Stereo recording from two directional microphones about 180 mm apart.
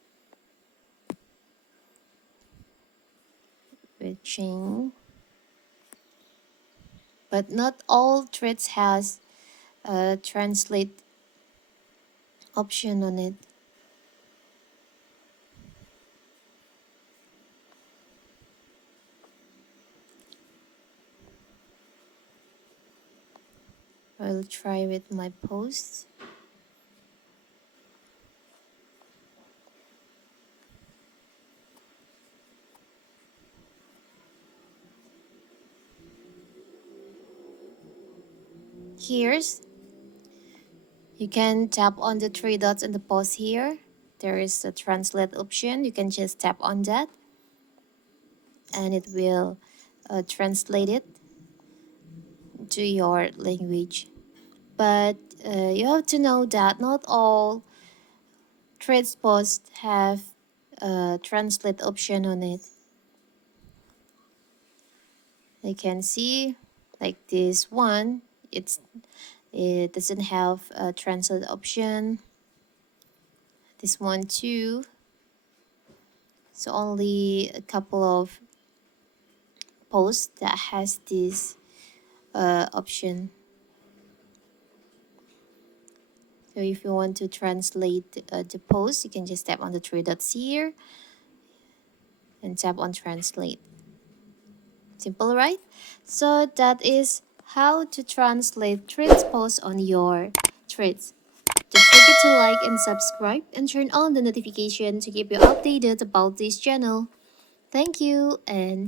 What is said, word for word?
with chain. But not all threads has a translate option on it. I'll try with my post. Here's, you can tap on the three dots on the post here. There is a translate option. You can just tap on that and it will uh, translate it to your language. But uh, you have to know that not all threads posts have a translate option on it. You can see like this one, it's it doesn't have a translate option. This one too. So only a couple of posts that has this uh, option. So if you want to translate uh, the post, you can just tap on the three dots here and tap on translate. Simple, right? So that is how to translate threads posts on your threads. Don't forget to like and subscribe and turn on the notification to keep you updated about this channel. Thank you and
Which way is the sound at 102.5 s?
Centre (ahead or behind).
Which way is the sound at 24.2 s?
45° right (ahead or behind).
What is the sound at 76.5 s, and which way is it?
A woman's voice, 40° right (ahead or behind).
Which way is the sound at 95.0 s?
45° right (ahead or behind).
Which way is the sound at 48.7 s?
50° right (ahead or behind).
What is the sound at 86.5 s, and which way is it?
A woman's voice, 45° right (ahead or behind).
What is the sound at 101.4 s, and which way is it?
Bell, centre (ahead or behind).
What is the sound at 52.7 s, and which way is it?
A woman's voice, 50° right (ahead or behind).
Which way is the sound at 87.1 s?
45° right (ahead or behind).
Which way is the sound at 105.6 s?
45° right (ahead or behind).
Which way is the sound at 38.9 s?
45° right (ahead or behind).